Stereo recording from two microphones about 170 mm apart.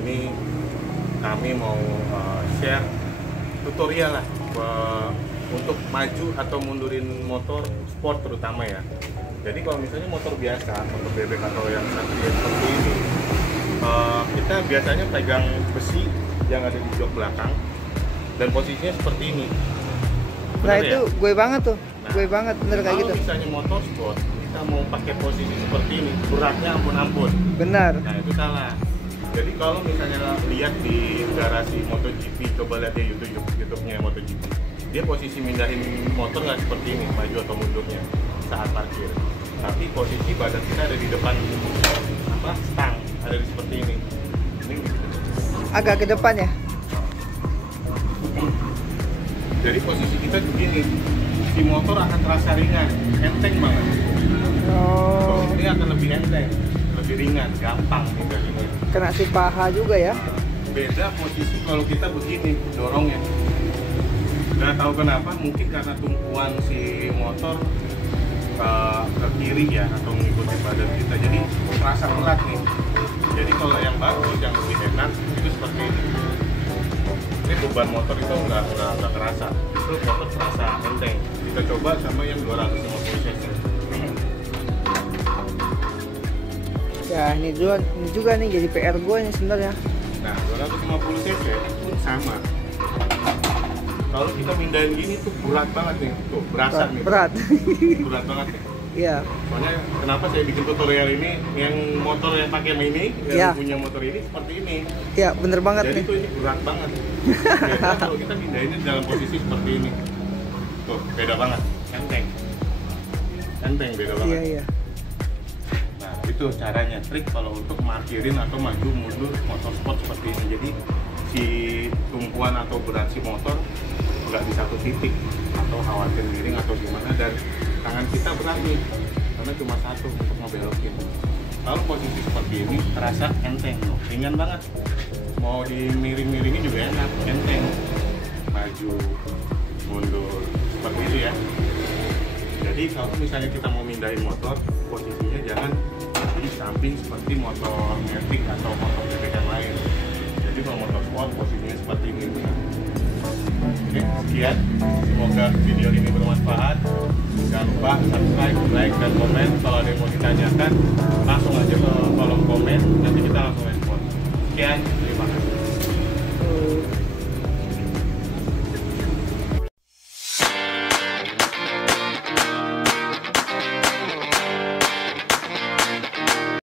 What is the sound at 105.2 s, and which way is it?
Speech, 15° right (ahead or behind).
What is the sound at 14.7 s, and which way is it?
Speech, 5° right (ahead or behind).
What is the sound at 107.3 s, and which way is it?
Speech, 15° right (ahead or behind).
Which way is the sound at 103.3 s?
15° right (ahead or behind).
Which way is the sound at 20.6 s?
Centre (ahead or behind).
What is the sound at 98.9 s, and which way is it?
Speech, 15° right (ahead or behind).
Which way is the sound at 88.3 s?
10° right (ahead or behind).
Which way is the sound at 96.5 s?
15° right (ahead or behind).